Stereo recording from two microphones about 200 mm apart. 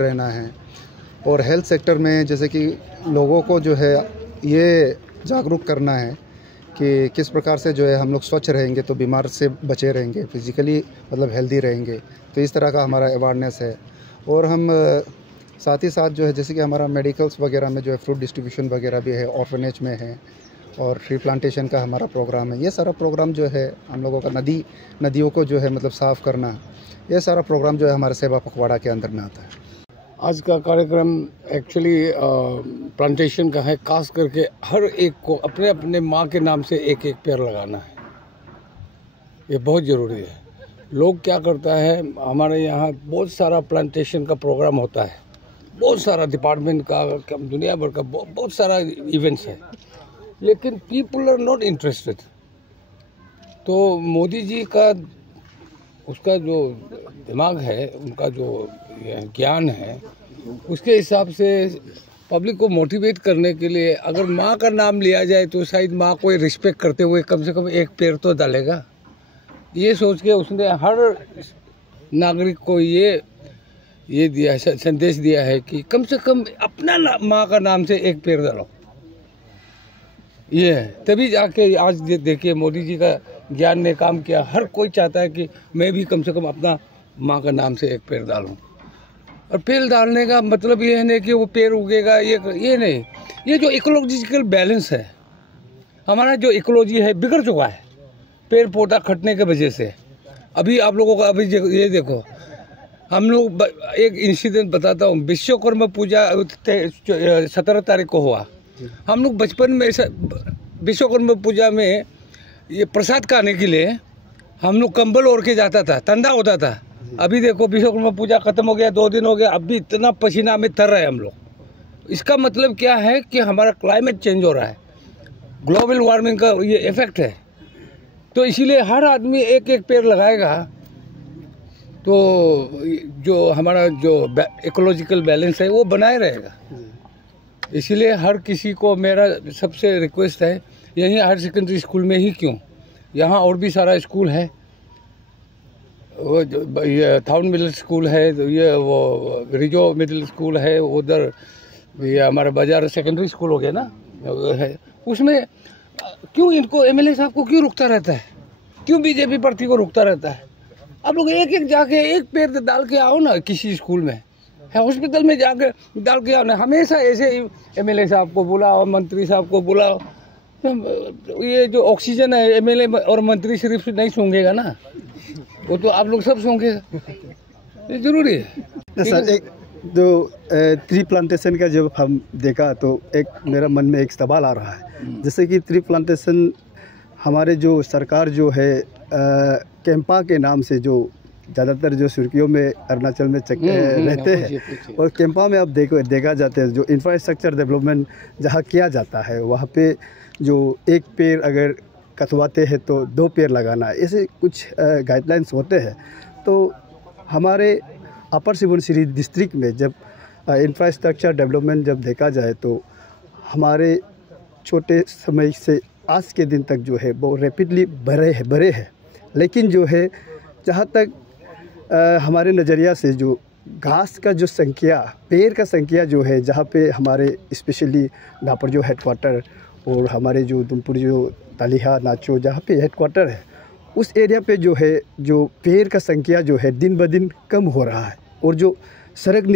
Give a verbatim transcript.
रहना है। और हेल्थ सेक्टर में जैसे कि लोगों को जो है ये जागरूक करना है कि किस प्रकार से जो है हम लोग स्वच्छ रहेंगे तो बीमार से बचे रहेंगे, फिज़िकली मतलब हेल्दी रहेंगे। तो इस तरह का हमारा अवेयरनेस है। और हम साथ ही साथ जो है जैसे कि हमारा मेडिकल्स वगैरह में जो है फ्रूट डिस्ट्रीब्यूशन वगैरह भी है, ऑर्फनेज में है, और ट्री प्लांटेशन का हमारा प्रोग्राम है। ये सारा प्रोग्राम जो है हम लोगों का नदी नदियों को जो है मतलब साफ़ करना, ये सारा प्रोग्राम जो है हमारे सेवा पखवाड़ा के अंदर में आता है। आज का कार्यक्रम एक्चुअली प्लांटेशन का है, खास करके हर एक को अपने अपने माँ के नाम से एक एक पेड़ लगाना है। ये बहुत ज़रूरी है। लोग क्या करता है, हमारे यहाँ बहुत सारा प्लांटेशन का प्रोग्राम होता है, बहुत सारा डिपार्टमेंट का, दुनिया भर का बहुत सारा इवेंट्स है, लेकिन पीपल आर नॉट इंटरेस्टेड। तो मोदी जी का उसका जो दिमाग है, उनका जो ज्ञान है, उसके हिसाब से पब्लिक को मोटिवेट करने के लिए अगर माँ का नाम लिया जाए तो शायद माँ को रिस्पेक्ट करते हुए कम से कम एक पेड़ तो डालेगा। ये सोच के उसने हर नागरिक को ये ये दिया है, संदेश दिया है कि कम से कम अपना माँ का नाम से एक पेड़ डालो। ये है, तभी जाके आज देखिए मोदी जी का ज्ञान ने काम किया। हर कोई चाहता है कि मैं भी कम से कम अपना माँ का नाम से एक पेड़ डालूं। और पेड़ डालने का मतलब ये है नहीं कि वो पेड़ उगेगा, ये ये नहीं। ये जो इकोलॉजिकल बैलेंस है, हमारा जो इकोलॉजी है बिगड़ चुका है पेड़ पौधा कटने के वजह से। अभी आप लोगों का अभी ये देखो, हम लोग एक इंसिडेंट बताता हूँ। विश्वकर्मा पूजा सत्रह तारीख को हुआ। हम लोग बचपन में विश्वकर्मा पूजा में ये प्रसाद खाने के लिए हम लोग कंबल ओढ़ के जाता था, ठंडा होता था। अभी देखो विश्वकर्मा पूजा खत्म हो गया, दो दिन हो गया, अब भी इतना पसीना में तर रहे हैं हम लोग। इसका मतलब क्या है कि हमारा क्लाइमेट चेंज हो रहा है, ग्लोबल वार्मिंग का ये इफेक्ट है। तो इसीलिए हर आदमी एक एक पेड़ लगाएगा तो जो हमारा जो इकोलॉजिकल बैलेंस है वो बनाए रहेगा। इसीलिए हर किसी को मेरा सबसे रिक्वेस्ट है, यहीं हायर सेकेंडरी स्कूल में ही क्यों, यहाँ और भी सारा स्कूल है, वो ये टाउन मिडिल स्कूल है, ये वो रिजो मिडिल स्कूल है, उधर ये हमारा बाजार सेकेंडरी स्कूल हो गया ना है, उसमें क्यों इनको एमएलए साहब को क्यों रुकता रहता है, क्यों बीजेपी पार्टी को रुकता रहता है? आप लोग एक एक जाके एक पेड़ डाल के आओ ना, किसी स्कूल में है, हॉस्पिटल में जाके डाल के आओ ना। हमेशा ऐसे एमएलए साहब को बुलाओ, मंत्री साहब को बुलाओ। ये जो ऑक्सीजन है एमएलए और मंत्री सिर्फ नहीं सूंघेगा ना, वो तो आप लोग सब सूंघेगा। ये जरूरी है सर। एक जो ट्री प्लांटेशन का जब हम देखा तो एक मेरा मन में एक सवाल आ रहा है, जैसे कि ट्री प्लांटेशन हमारे जो सरकार जो है कैंपा के नाम से जो ज़्यादातर जो सुर्खियों में अरुणाचल में चक रहते हैं, और कैंपा में अब देखो देखा जाता है जो इंफ्रास्ट्रक्चर डेवलपमेंट जहाँ किया जाता है वहाँ पे जो एक पेड़ अगर कटवाते हैं तो दो पेड़ लगाना, ऐसे कुछ गाइडलाइंस होते हैं। तो हमारे अपर सुबनसिरी डिस्ट्रिक्ट में जब इंफ्रास्ट्रक्चर डेवलपमेंट जब देखा जाए तो हमारे छोटे समय से आज के दिन तक जो है वो रैपिडली बढ़े है बढ़े हैं लेकिन जो है जहाँ तक आ, हमारे नज़रिया से जो घास का जो संख्या, पेड़ का संख्या जो है, जहाँ पे हमारे स्पेशली नापर जो हेडक्वार्टर और हमारे जो उधमपुर जो तालिहा नाचो जहाँ पे हेडक्वार्टर है, उस एरिया पे जो है जो पेड़ का संख्या जो है दिन ब दिन कम हो रहा है। और जो सड़क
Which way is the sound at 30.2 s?
35° left (ahead or behind).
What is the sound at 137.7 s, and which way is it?
A man's voice, 50° left (ahead or behind).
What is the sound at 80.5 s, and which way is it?
A man's voice, 55° left (ahead or behind).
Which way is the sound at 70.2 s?
35° left (ahead or behind).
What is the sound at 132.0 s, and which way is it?
A man's voice, 55° left (ahead or behind).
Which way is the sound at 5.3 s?
50° left (ahead or behind).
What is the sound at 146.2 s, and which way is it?
Speech, 50° left (ahead or behind).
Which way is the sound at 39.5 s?
50° left (ahead or behind).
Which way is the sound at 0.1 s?
50° left (ahead or behind).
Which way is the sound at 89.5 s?
60° left (ahead or behind).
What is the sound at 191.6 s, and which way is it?
A man's voice, 55° left (ahead or behind).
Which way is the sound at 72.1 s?
50° left (ahead or behind).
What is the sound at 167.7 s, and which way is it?
Speech, 45° left (ahead or behind).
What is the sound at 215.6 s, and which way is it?
Speech, 55° left (ahead or behind).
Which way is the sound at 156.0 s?
30° left (ahead or behind).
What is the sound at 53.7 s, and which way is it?
A man's voice, 45° left (ahead or behind).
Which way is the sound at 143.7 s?
45° left (ahead or behind).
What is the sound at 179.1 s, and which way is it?
A man's voice, 65° left (ahead or behind).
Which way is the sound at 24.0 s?
50° left (ahead or behind).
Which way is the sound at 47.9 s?
50° left (ahead or behind).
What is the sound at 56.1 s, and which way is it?
A man's voice, 45° left (ahead or behind).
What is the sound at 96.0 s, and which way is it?
A man's voice, 55° left (ahead or behind).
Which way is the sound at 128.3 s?
50° left (ahead or behind).